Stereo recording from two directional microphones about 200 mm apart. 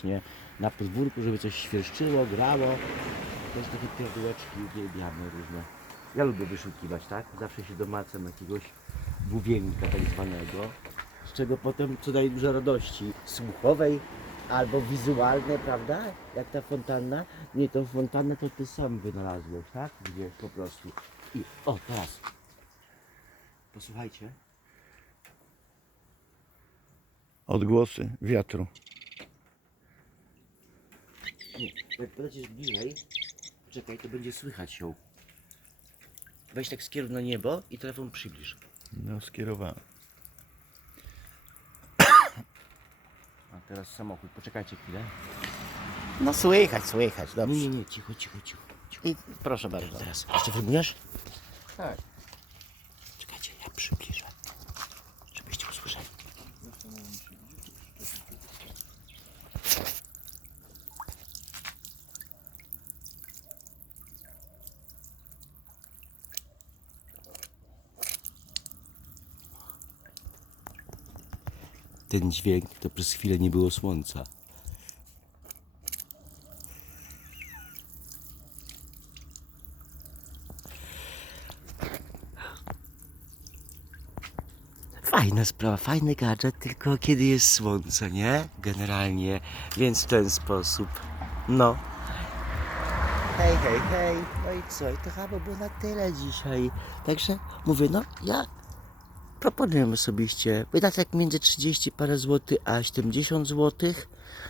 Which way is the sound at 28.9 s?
20° left (ahead or behind).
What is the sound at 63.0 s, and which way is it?
Drip, 50° right (ahead or behind).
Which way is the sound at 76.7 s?
30° left (ahead or behind).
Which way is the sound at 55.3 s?
35° left (ahead or behind).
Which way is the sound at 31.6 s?
25° left (ahead or behind).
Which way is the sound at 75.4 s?
50° right (ahead or behind).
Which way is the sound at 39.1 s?
10° right (ahead or behind).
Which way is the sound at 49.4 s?
Centre (ahead or behind).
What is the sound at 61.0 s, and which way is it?
Drip, 30° right (ahead or behind).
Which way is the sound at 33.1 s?
30° right (ahead or behind).